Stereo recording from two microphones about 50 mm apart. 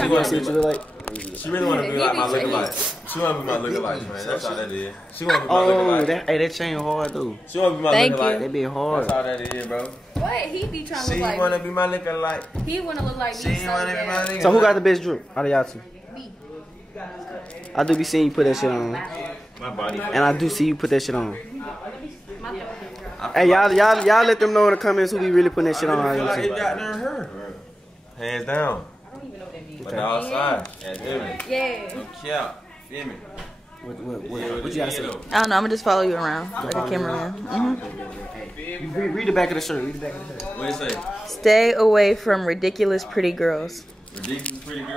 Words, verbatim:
You want to see what you look like? She really want to be like my lookalike. She want to be my lookalike, man. That's all that is. She want to be my lookalike. That, hey, that chain hard, though. She want to be my Thank lookalike. That be hard. That's all that is, bro. What? He be trying to look like She want to be my lookalike. He want to look like me. She want to be my lookalike. So who got the best drip out of y'all two? Me. I do be seeing you put that shit on. My body. And I do see you put that shit on. Hey, y'all, y'all, y'all let them know in the comments who be really putting that shit on. I feel like it got there her. Hands down. I don't even know what that means. But outside. Yeah. Yeah. Yeah. Feel me? What, what, what, what you gotta say? I don't know. I'm gonna just follow you around like a cameraman. Mm-hmm. read, read the back of the shirt. Read the back of the shirt. What do you say? Stay away from ridiculous pretty girls. Ridiculous pretty girls.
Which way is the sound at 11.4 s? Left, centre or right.
Left.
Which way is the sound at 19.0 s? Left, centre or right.
Centre.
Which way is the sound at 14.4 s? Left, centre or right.
Centre.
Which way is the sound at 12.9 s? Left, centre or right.
Centre.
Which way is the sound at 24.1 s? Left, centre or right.
Centre.